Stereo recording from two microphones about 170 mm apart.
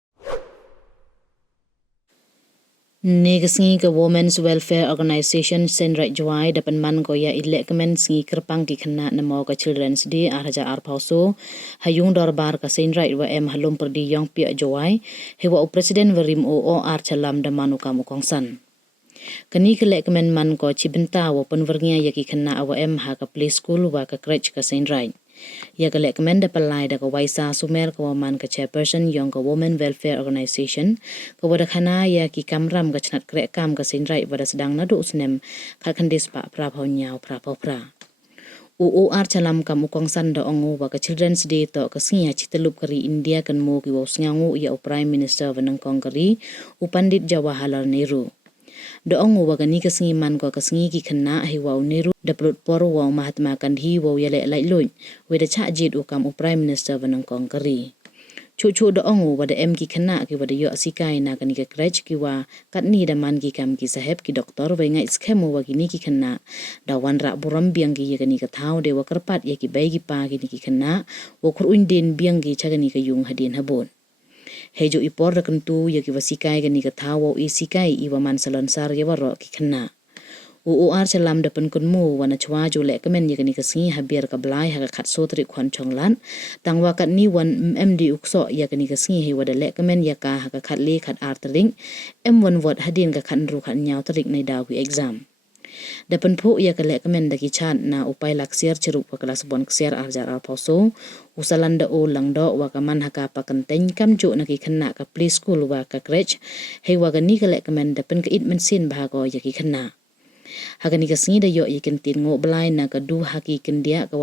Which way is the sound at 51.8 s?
15° left (ahead or behind).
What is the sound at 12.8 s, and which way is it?
Speech, 45° left (ahead or behind).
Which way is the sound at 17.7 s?
15° left (ahead or behind).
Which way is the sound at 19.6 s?
45° left (ahead or behind).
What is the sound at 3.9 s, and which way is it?
Speech, 10° left (ahead or behind).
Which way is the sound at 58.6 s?
10° left (ahead or behind).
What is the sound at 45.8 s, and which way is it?
Speech, 15° left (ahead or behind).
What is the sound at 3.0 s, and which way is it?
Speech, 5° right (ahead or behind).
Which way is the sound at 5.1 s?
40° left (ahead or behind).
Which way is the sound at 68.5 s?
20° left (ahead or behind).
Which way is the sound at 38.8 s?
15° left (ahead or behind).